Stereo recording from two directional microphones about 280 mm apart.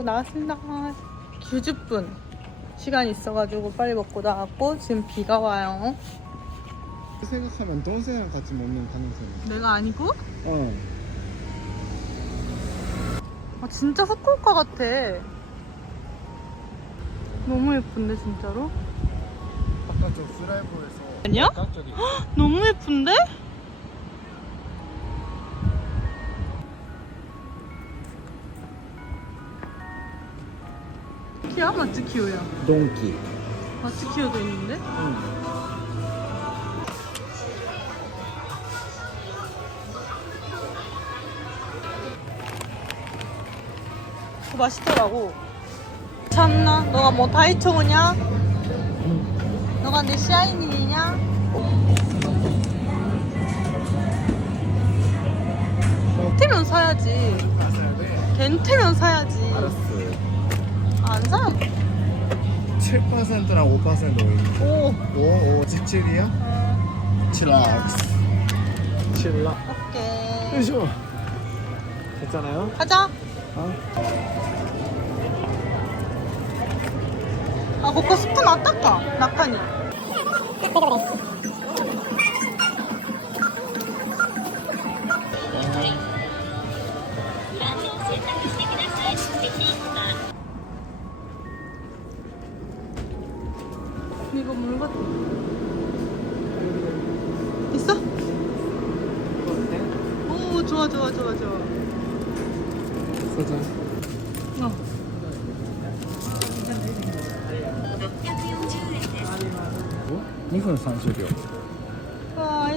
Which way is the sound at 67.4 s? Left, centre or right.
Left.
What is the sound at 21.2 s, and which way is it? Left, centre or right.
Speech, centre.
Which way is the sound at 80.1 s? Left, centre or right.
Centre.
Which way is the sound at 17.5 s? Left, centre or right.
Centre.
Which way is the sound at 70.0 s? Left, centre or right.
Centre.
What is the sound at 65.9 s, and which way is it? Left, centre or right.
Speech, left.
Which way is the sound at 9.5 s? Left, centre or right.
Centre.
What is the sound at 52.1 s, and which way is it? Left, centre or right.
Music, centre.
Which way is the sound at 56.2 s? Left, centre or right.
Centre.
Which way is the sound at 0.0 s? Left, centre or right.
Centre.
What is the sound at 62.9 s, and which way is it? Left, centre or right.
Speech, left.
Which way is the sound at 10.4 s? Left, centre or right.
Right.